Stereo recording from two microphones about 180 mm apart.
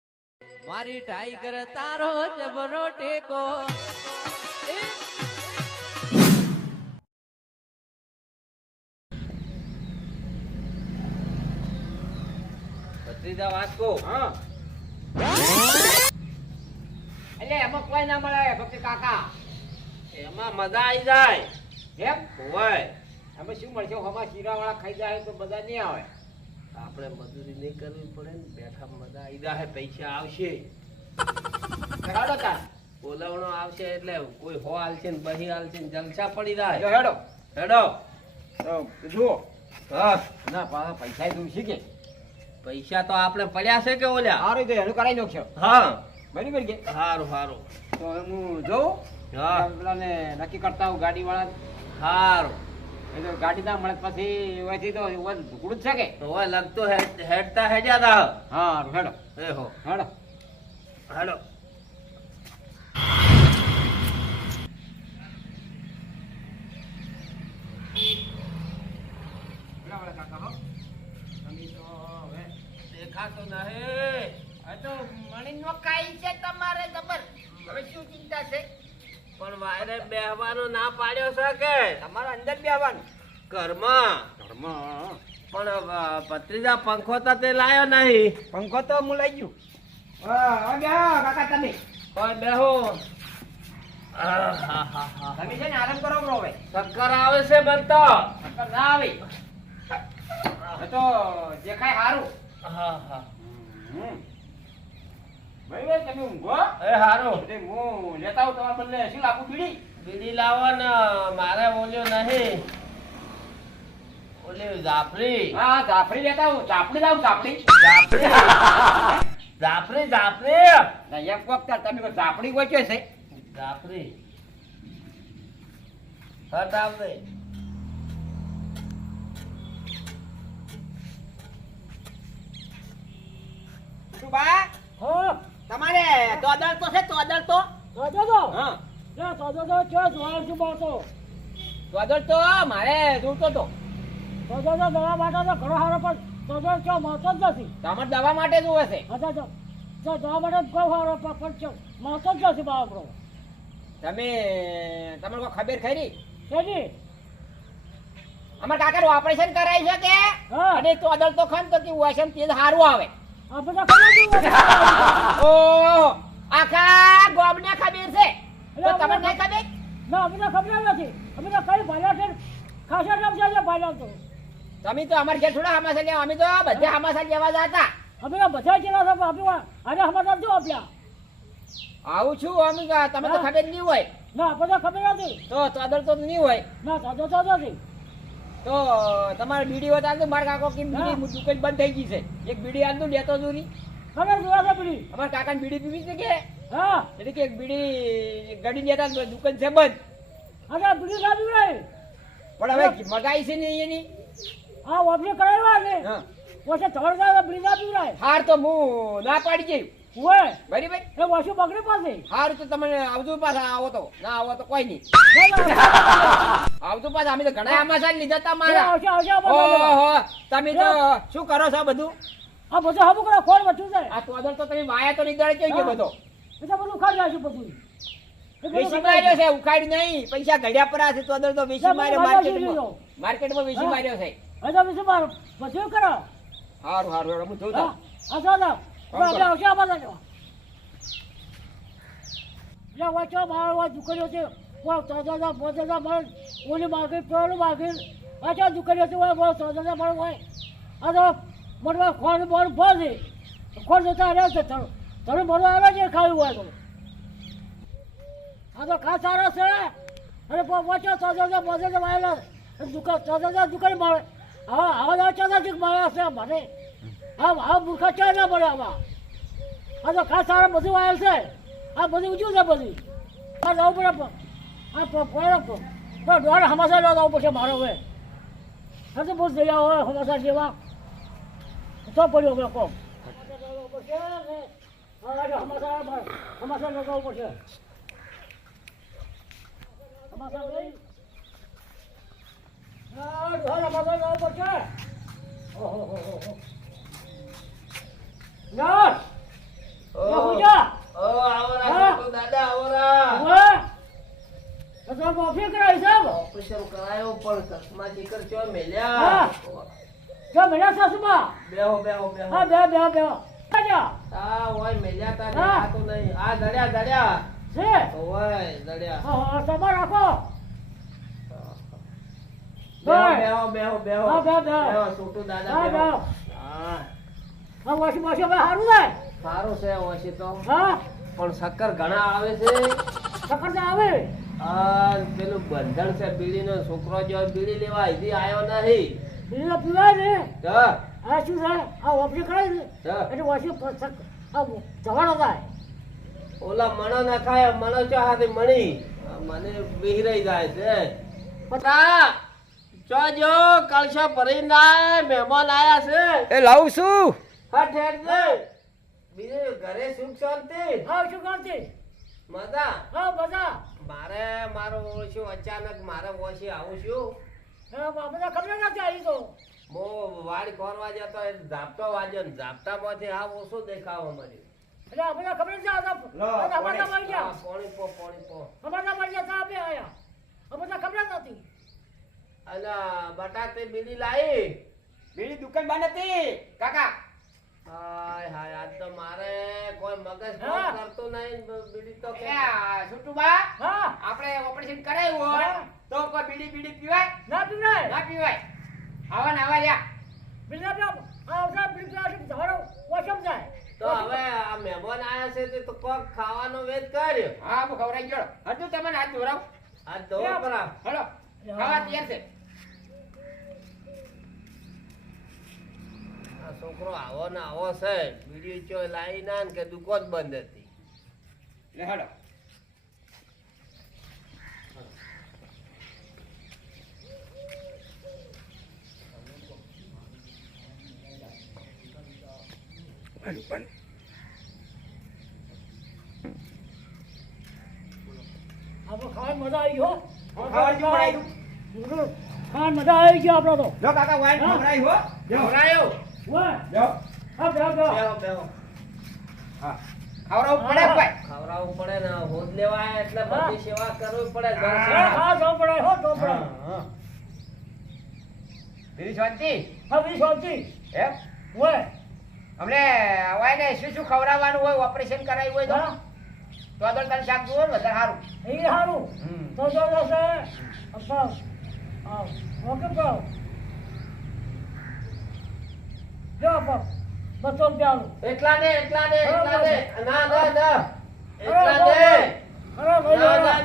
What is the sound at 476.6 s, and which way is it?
A man's voice, 10° left (ahead or behind).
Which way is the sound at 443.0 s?
15° right (ahead or behind).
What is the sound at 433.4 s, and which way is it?
A man's voice, 5° left (ahead or behind).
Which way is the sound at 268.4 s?
Centre (ahead or behind).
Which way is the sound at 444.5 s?
45° right (ahead or behind).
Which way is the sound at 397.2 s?
5° right (ahead or behind).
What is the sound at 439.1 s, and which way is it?
A man's voice, centre (ahead or behind).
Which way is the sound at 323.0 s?
Centre (ahead or behind).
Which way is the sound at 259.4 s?
30° left (ahead or behind).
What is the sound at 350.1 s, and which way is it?
Speech, centre (ahead or behind).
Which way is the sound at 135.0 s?
5° left (ahead or behind).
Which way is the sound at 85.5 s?
15° left (ahead or behind).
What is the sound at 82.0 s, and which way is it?
Speech, 5° right (ahead or behind).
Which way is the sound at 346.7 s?
Centre (ahead or behind).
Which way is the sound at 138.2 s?
Centre (ahead or behind).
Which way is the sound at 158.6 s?
Centre (ahead or behind).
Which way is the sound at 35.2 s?
5° left (ahead or behind).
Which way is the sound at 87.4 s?
30° left (ahead or behind).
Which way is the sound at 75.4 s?
Centre (ahead or behind).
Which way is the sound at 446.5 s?
60° right (ahead or behind).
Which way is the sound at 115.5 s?
5° right (ahead or behind).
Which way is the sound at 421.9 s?
40° right (ahead or behind).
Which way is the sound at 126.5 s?
5° left (ahead or behind).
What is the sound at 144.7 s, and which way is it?
Speech, centre (ahead or behind).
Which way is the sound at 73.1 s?
Centre (ahead or behind).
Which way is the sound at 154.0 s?
5° right (ahead or behind).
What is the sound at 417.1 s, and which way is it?
A man's voice, centre (ahead or behind).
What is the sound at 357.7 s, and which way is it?
Speech, 5° right (ahead or behind).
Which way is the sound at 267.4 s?
30° left (ahead or behind).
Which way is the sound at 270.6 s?
35° left (ahead or behind).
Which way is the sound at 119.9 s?
15° left (ahead or behind).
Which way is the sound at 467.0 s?
5° right (ahead or behind).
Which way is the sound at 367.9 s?
Centre (ahead or behind).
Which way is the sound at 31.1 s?
Centre (ahead or behind).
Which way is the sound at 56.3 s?
15° left (ahead or behind).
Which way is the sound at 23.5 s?
Centre (ahead or behind).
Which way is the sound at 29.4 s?
5° left (ahead or behind).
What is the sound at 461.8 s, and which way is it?
A man's voice, 10° left (ahead or behind).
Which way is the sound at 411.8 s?
15° right (ahead or behind).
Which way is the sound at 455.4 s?
5° left (ahead or behind).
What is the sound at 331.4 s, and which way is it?
Speech, 5° left (ahead or behind).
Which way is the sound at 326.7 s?
Centre (ahead or behind).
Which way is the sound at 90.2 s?
10° right (ahead or behind).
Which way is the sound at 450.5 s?
5° right (ahead or behind).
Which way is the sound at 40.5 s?
5° right (ahead or behind).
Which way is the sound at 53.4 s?
Centre (ahead or behind).